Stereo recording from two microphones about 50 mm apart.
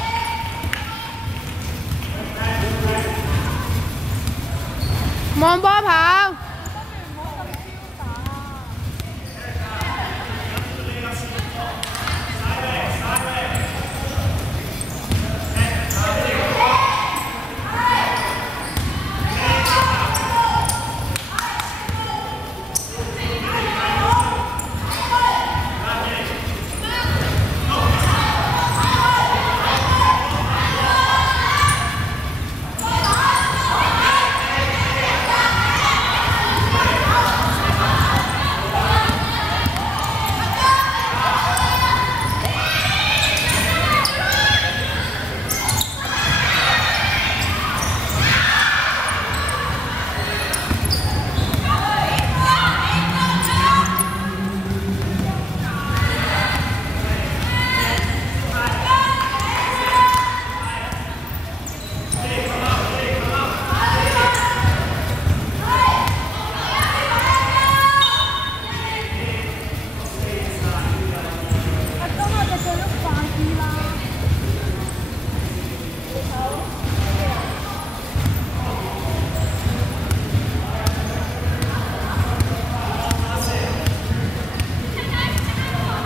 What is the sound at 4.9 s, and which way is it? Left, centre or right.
Speech, centre.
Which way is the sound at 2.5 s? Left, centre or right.
Centre.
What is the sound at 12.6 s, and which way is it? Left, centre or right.
Clip-clop, centre.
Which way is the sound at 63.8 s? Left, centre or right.
Centre.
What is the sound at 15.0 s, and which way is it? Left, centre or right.
Basketball bounce, centre.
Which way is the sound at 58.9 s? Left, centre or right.
Centre.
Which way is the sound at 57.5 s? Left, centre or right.
Left.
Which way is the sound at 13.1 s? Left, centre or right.
Centre.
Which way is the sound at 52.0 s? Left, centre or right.
Centre.